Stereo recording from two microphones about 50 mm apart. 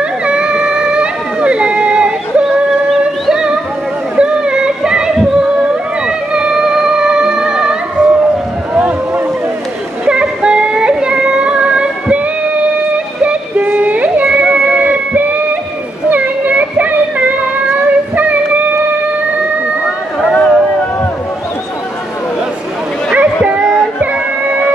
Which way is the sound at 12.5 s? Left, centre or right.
Right.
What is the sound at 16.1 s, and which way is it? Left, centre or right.
Child singing, right.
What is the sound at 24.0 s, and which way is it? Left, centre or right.
Music, right.